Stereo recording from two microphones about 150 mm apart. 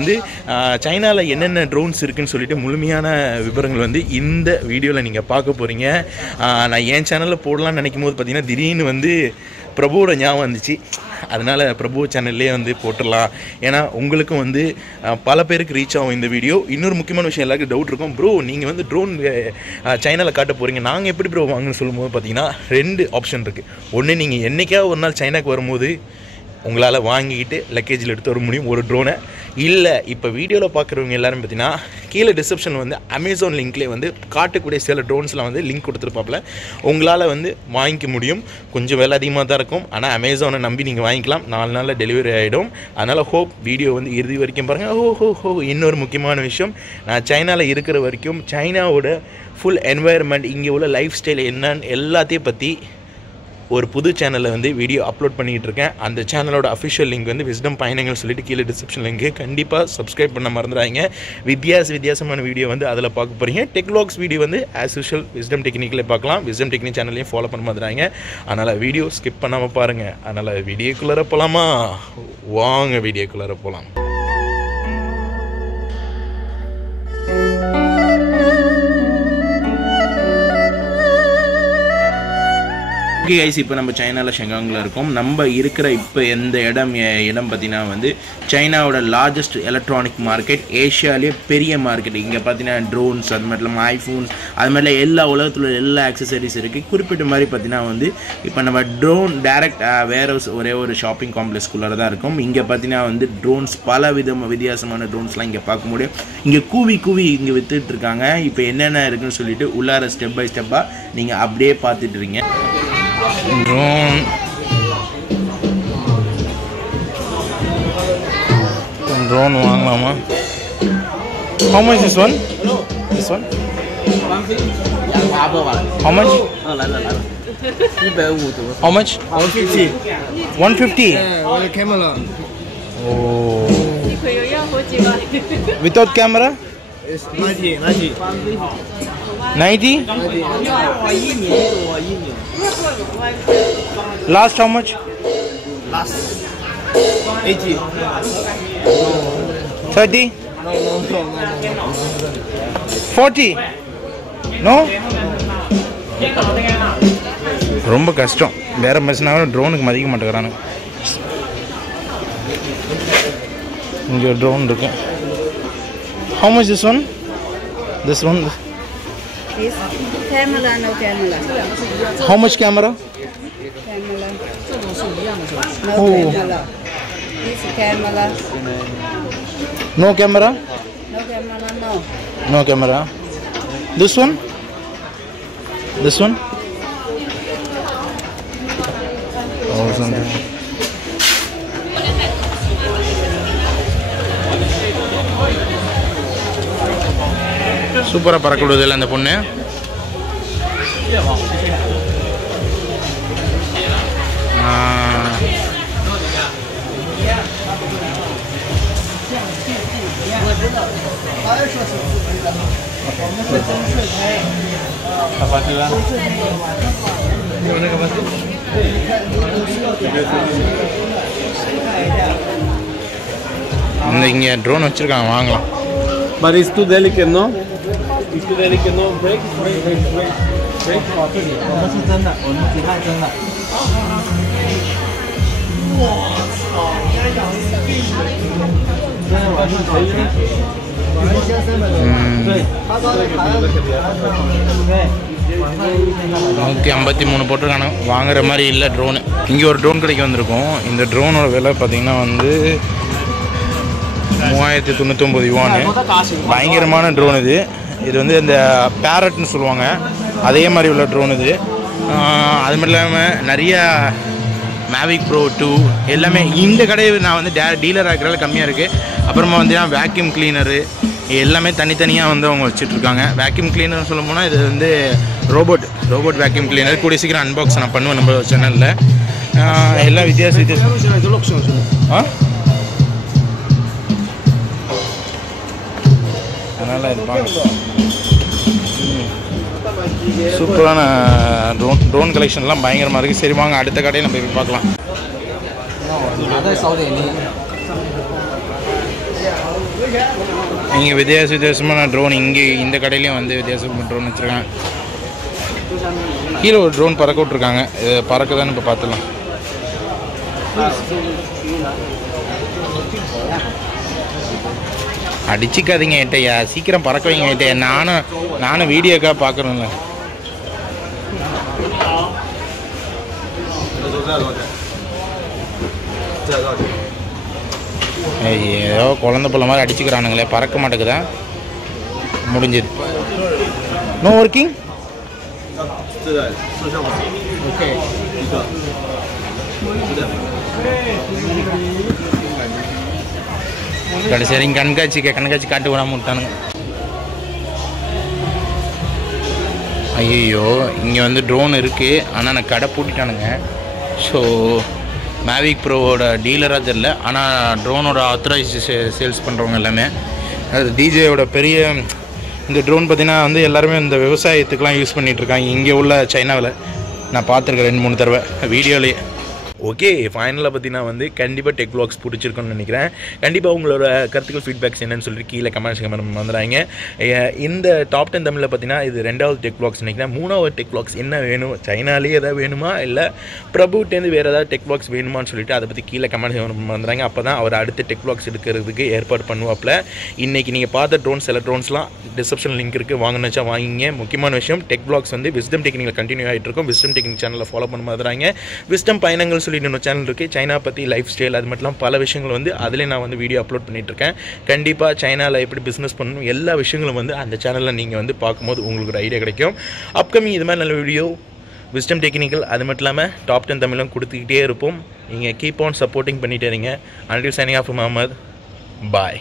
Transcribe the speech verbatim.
வந்து சைனாவில் என்னென்ன ட்ரோன்ஸ் இருக்குன்னு சொல்லிட்டு முழுமையான விவரங்கள் வந்து இந்த வீடியோவில் நீங்கள் பார்க்க போகிறீங்க. நான் என் சேனலில் போடலான்னு நினைக்கும் போது பார்த்தீங்கன்னா திடீர்னு வந்து பிரபுவோட ஞாபகம் வந்துச்சு. அதனால் பிரபு சேனல்லே வந்து போட்டுடலாம். ஏன்னா உங்களுக்கும் வந்து பல பேருக்கு ரீச் ஆகும் இந்த வீடியோ. இன்னொரு முக்கியமான விஷயம் எல்லாருக்கும் டவுட் இருக்கும், ப்ரோ நீங்கள் வந்து ட்ரோன் சைனாவில் காட்ட போகிறீங்க, நாங்கள் எப்படி ப்ரோ வாங்கன்னு சொல்லும்போது பார்த்தீங்கன்னா ரெண்டு ஆப்ஷன் இருக்குது. ஒன்று, நீங்கள் என்றைக்காவது ஒரு நாள் சைனாக்கு வரும்போது உங்களால் வாங்கிக்கிட்டு லக்கேஜில் எடுத்து வர முடியும் ஒரு ட்ரோனை. இல்லை இப்போ வீடியோவில் பார்க்குறவங்க எல்லோரும் பார்த்தீங்கன்னா கீழே டிஸ்கிரிப்ஷனில் வந்து அமேசான் லிங்க்லேயே வந்து காட்டக்கூடிய சில ட்ரோன்ஸ்லாம் வந்து லிங்க் கொடுத்துருப்பாப்பில் உங்களால் வந்து வாங்கிக்க முடியும். கொஞ்சம் விலை அதிகமாக தான் இருக்கும், ஆனால் அமேசானை நம்பி நீங்கள் வாங்கிக்கலாம். நாலு நாளில் டெலிவரி ஆகிடும். அதனால் ஹோப் வீடியோ வந்து இறுதி வரைக்கும் பாருங்கள். ஓ ஹோ ஹோ இன்னொரு முக்கியமான விஷயம், நான் சைனாவில் இருக்கிற வரைக்கும் சைனாவோட ஃபுல் என்வாயர்மெண்ட், இங்கே உள்ள லைஃப் ஸ்டைல் என்னன்னு எல்லாத்தையும் பற்றி ஒரு புது சேனலில் வந்து வீடியோ அப்லோட் பண்ணிகிட்டு இருக்கேன். அந்த சேனலோட அஃபிஷியல் லிங்க் வந்து விஸ்டம் பயணங்கள் சொல்லிட்டு கீழே டிஸ்கிரிப்ஷன் லிங்க்கு, கண்டிப்பாக சப்ஸ்கிரைப் பண்ண மறந்துடாங்க. வித்தியாச வித்தியாசமான வீடியோ வந்து அதில் பார்க்க போகிறீங்க. டெக்லாக்ஸ் வீடியோ வந்து ஆஸ் யூஷுவல் விஸ்டம் டெக்னிக்கில் பார்க்கலாம். விஸ்டம் டெக்னிக் சேனல்லையும் ஃபாலோ பண்ண மறந்துடாங்க. அதனால் வீடியோ ஸ்கிப் பண்ணாமல் பாருங்கள். அதனால் வீடியோக்குள்ளார போகலாமா? வாங்க வீடியோக்குள்ளார போகலாம். ஓகே கைஸ், இப்போ நம்ம சைனாவில் ஷெங்காங்கில் இருக்கோம். நம்ம இருக்கிற இப்போ எந்த இடம் இடம் பார்த்தீங்கன்னா வந்து சைனாவோட லார்ஜஸ்ட் எலக்ட்ரானிக் மார்க்கெட், ஏஷியாவிலேயே பெரிய மார்க்கெட். இங்கே பார்த்தீங்கன்னா ட்ரோன்ஸ், அது மாதிரி இல்லாமல் ஐஃபோன்ஸ், அது மாதிரிலாம் எல்லா உலகத்தில் எல்லா ஆக்சசரிஸ் இருக்குது. குறிப்பிட்ட மாதிரி பார்த்தீங்கன்னா வந்து இப்போ நம்ம ட்ரோன் டேரக்ட் வேர் ஹவுஸ் ஒரே ஒரு ஷாப்பிங் காம்ப்ளெக்ஸ்குள்ளே தான் இருக்கும். இங்கே பார்த்தீங்கன்னா வந்து ட்ரோன்ஸ் பல விதமாக வித்தியாசமான ட்ரோன்ஸ்லாம் இங்கே பார்க்க முடியும். இங்கே கூவி கூவி இங்கே விற்றுட்டு இருக்காங்க. இப்போ என்னென்ன இருக்குன்னு சொல்லிட்டு உள்ளார ஸ்டெப் பை ஸ்டெப்பாக நீங்கள் அப்படியே பார்த்துட்டு இருக்கீங்க. Drone drone वांगलामा. How much this one? Hello. This one? How much? How much? one fifty. one fifty. Yeah, camera. Oh. Without camera? It's ninety. ninety. ninety? Last how much? Last eighty. thirty? No, no, no, no. forty? No? ரொம்ப கஷ்டம். வேற மெஷினாக ட்ரோனுக்கு மதிக்க மாட்டேங்கிறானு. இங்கே ஒரு drone இருக்கு. How much this one? This one? This camera, no camera. How much camera? Camera. No oh. camera. This camera. No camera? No camera, no. No camera. This one? This one? Oh, something. சூப்பராக பறக்க விடுவதில்லை அந்த பொண்ணு. இந்த இங்கே drone வச்சுருக்காங்க, வாங்கலாம். But it's too delicate, no? It's too delicate, no? Break, break, break, break, break. 哦，这里我们是真的，我们只卖真的。我操！应该养一病的。现在我是谁？你们家三百多。对，他刚才谈的对。நூற்றி ஐம்பத்தி மூணு போட்டிருக்கானு வாங்குற மாதிரி இல்லை ட்ரோனு. இங்கே ஒரு ட்ரோன் கடைக்கு வந்திருக்கோம். இந்த ட்ரோனோட விலை பார்த்திங்கன்னா வந்து மூவாயிரத்தி தொண்ணூற்றொம்பது யுவானு. பயங்கரமான ட்ரோன் இது. இது வந்து இந்த பேரட்னு சொல்லுவாங்க, அதே மாதிரி உள்ள ட்ரோன் இது. அது மட்டும் இல்லாமல் நிறையா மேவிக் ப்ரோ டூ எல்லாமே இந்த கடையை நான் வந்து டே டீலர் ஆகிறதால கம்மியாக இருக்குது. அப்புறமா வந்து வேக்யூம் கிளீனரு எல்லாமே தனித்தனியாக வந்து அவங்க வச்சுட்ருக்காங்க. வேக்யூம் கிளீனர்னு சொல்ல போனால் இது வந்து ரோபோட் ரோபோட் வேக்யூம் கிளீனர். கூடிய சீக்கிரம் அன்பாக்ஸ் நான் பண்ணுவேன் நம்ம சேனலில். எல்லாம் வித்தியாச வித்தியாசம். ஆ அதனால் இருப்பாங்க. சூப்பரான ட்ரோன் ட்ரோன் கலெக்ஷன்லாம் பயங்கரமாக இருக்குது. சரி வாங்க அடுத்த கடையை நம்ம போய் பார்க்கலாம். இங்கே வித்தியாச வித்தியாசமான ட்ரோன் இங்கே இந்த கடையிலையும் வந்து வித்தியாசமான ட்ரோன் வச்சுருக்காங்க. கீழே ஒரு ட்ரோன் பறக்க விட்ருக்காங்க. இது பறக்குதான்னு இப்போ பார்த்துலாம். அடிச்சிக்காதீங்க ஏட்டையா, சீக்கிரம் பறக்க வைங்க ஏட்டையா. நானும் நானும் வீடியோக்காக பார்க்குறோம்ல. ஏதோ குழந்தை பிள்ளை மாதிரி அடிச்சுக்கிறானுங்களே, பறக்க மாட்டேங்குதா? முடிஞ்சது. No working. சரி கண்காட்சிக்க கண்காட்சி காட்டு விடாம விட்டானுங்க. ஐயோ இங்கே வந்து ட்ரோன் இருக்குது, ஆனால் நான் கடை பூட்டிட்டானுங்க. ஸோ மேவிக் ப்ரோவோட டீலராக தெரில, ஆனால் ட்ரோனோட ஆத்தரைஸ் சேல்ஸ் பண்ணுறவங்க எல்லாமே. அது டிஜேயோட பெரிய இந்த ட்ரோன் பார்த்திங்கன்னா வந்து எல்லாருமே இந்த விவசாயத்துக்கெலாம் யூஸ் பண்ணிகிட்ருக்காங்க இங்கே உள்ள சைனாவில். நான் பார்த்துருக்கேன் ரெண்டு மூணு தடவை வீடியோலேயே. ஓகே ஃபைனலாக பார்த்தீங்கன்னா வந்து கண்டிப்பாக டெக் வ்ளாக்ஸ் பிடிச்சிருக்குன்னு நினைக்கிறேன். கண்டிப்பாக உங்களோட கருத்துக்கள் ஃபீட்பேக்ஸ் என்னன்னு சொல்லிட்டு கீழே கமெண்ட்ஸ் கமெண்ட் வந்துடுறாங்க. இந்த டாப் டென் தமிழில் பார்த்தீங்கன்னா இது ரெண்டாவது டெக் வ்ளாக்ஸ் நினைக்கிறேன். மூணாவது டெக் வ்ளாக்ஸ் என்ன வேணும், சைனாலேயே எதாவது வேணுமா இல்லை பிரபுட்டேருந்து வேறு ஏதாவது டெக் வ்ளாக்ஸ் வேணுமான்னு சொல்லிட்டு அதை பற்றி கீழே கமெண்ட்ஸ் கமெண்ட் வந்துடுறாங்க. அப்போ தான் அவர் அடுத்த டெக் வ்ளாக்ஸ் எடுக்கிறதுக்கு ஏற்பாடு பண்ணுவாப்பில். இன்றைக்கி நீங்கள் பார்த்த ட்ரோன்ஸ் சில ட்ரோன்ஸ்லாம் டிஸ்கிரிப்ஷன் லிங்க் இருக்குது, வாங்கினு வச்சா வாங்கிங்க. முக்கியமான விஷயம் டெக் வ்ளாக்ஸ் வந்து விஸ்டம் டெக்னிக்கில் கண்டினியூ ஆகிட்டு இருக்கும். விஸ்டம் டெக்னிக் சேனலில் ஃபாலோ பண்ண மாதிரிறாங்க. விஸ்டம் பயணங்கள் சொல்லிட்டு இன்னொரு சேனல் இருக்குது, சைனா பற்றி லைஃப் ஸ்டைல் அது மட்டும் பல விஷயங்கள் வந்து அதிலே நான் வந்து வீடியோ அப்லோட் பண்ணிகிட்ருக்கேன். கண்டிப்பாக சைனாவில் எப்படி பிஸ்னஸ் பண்ணணும் எல்லா விஷயங்களும் வந்து அந்த சேனலில் நீங்கள் வந்து பார்க்கும்போது உங்களுக்கு ஒரு ஐடியா கிடைக்கும். அப்கமிங் இது மாதிரி நல்ல வீடியோ விஸ்டம் டெக்னிக்கல் அது மட்டும் இல்லாமல் டாப் டென் தமிழும் கொடுத்துக்கிட்டே இருப்போம். நீங்கள் கீப் ஆன் சப்போர்ட்டிங் பண்ணிகிட்டே இருங்க. அன்டில் சைனிங் ஆஃப் முகமது, பாய்.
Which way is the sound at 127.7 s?
90° left.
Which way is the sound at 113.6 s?
Centre (ahead or behind).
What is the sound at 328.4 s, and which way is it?
Speech, 15° right (ahead or behind).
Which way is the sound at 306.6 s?
5° right (ahead or behind).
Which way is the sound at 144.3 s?
10° right (ahead or behind).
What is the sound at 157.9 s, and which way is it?
Speech, 10° right (ahead or behind).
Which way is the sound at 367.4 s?
5° left (ahead or behind).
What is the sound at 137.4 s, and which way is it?
A man's voice, 60° left (ahead or behind).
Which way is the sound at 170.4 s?
70° right (ahead or behind).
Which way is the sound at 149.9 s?
15° right (ahead or behind).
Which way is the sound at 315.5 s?
5° right (ahead or behind).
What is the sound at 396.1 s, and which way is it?
Speech, 10° right (ahead or behind).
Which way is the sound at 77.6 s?
Centre (ahead or behind).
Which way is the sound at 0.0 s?
5° right (ahead or behind).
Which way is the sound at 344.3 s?
5° right (ahead or behind).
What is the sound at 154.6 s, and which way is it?
Speech, 15° right (ahead or behind).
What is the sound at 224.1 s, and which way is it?
Speech, 10° right (ahead or behind).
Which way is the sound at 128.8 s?
Centre (ahead or behind).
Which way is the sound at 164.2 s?
25° right (ahead or behind).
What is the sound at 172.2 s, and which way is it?
Speech, 35° right (ahead or behind).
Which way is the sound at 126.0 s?
10° right (ahead or behind).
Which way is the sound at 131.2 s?
50° left (ahead or behind).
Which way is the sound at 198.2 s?
5° right (ahead or behind).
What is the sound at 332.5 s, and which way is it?
Speech, 15° right (ahead or behind).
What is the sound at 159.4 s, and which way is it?
Speech, 10° right (ahead or behind).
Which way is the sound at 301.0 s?
10° right (ahead or behind).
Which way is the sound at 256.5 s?
15° right (ahead or behind).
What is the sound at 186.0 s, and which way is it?
Speech, 30° right (ahead or behind).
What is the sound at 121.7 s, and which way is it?
Speech, 15° right (ahead or behind).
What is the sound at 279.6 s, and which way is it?
Music, 5° right (ahead or behind).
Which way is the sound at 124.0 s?
35° left (ahead or behind).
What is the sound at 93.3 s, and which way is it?
Speech, 15° right (ahead or behind).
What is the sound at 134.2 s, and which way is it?
Music, 75° left (ahead or behind).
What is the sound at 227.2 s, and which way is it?
Speech, 5° right (ahead or behind).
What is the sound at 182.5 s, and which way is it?
Speech, 30° right (ahead or behind).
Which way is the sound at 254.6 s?
5° right (ahead or behind).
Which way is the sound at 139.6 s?
10° right (ahead or behind).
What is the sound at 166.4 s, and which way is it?
Speech, 30° right (ahead or behind).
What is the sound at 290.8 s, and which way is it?
Speech, 5° right (ahead or behind).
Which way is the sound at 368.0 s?
Centre (ahead or behind).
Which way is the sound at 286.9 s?
15° right (ahead or behind).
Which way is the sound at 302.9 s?
10° right (ahead or behind).